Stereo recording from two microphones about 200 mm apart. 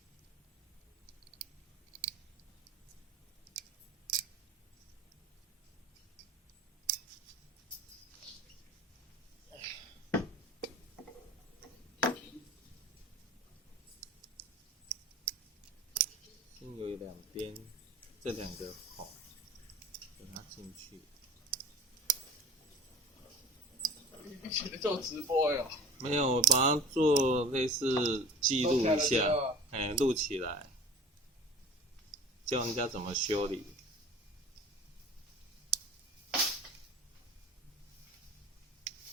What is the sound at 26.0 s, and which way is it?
Speech, 35° right (ahead or behind).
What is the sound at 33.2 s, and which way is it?
Speech, 30° right (ahead or behind).